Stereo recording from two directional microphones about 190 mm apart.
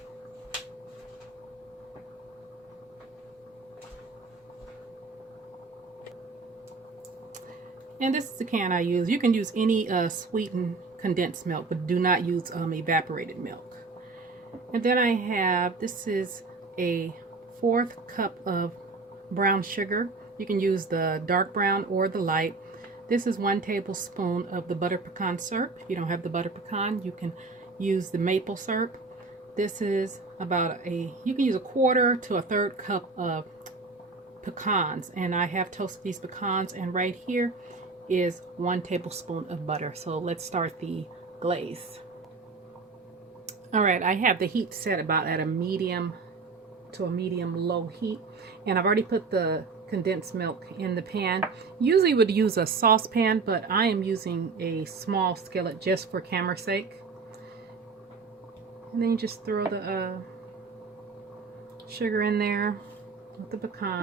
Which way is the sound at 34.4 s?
40° right (ahead or behind).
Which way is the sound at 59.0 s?
55° right (ahead or behind).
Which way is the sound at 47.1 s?
60° right (ahead or behind).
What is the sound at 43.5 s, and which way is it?
Speech, 40° right (ahead or behind).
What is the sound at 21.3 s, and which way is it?
A woman's voice, 50° right (ahead or behind).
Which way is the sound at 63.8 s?
55° right (ahead or behind).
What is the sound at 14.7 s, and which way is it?
A woman's voice, 45° right (ahead or behind).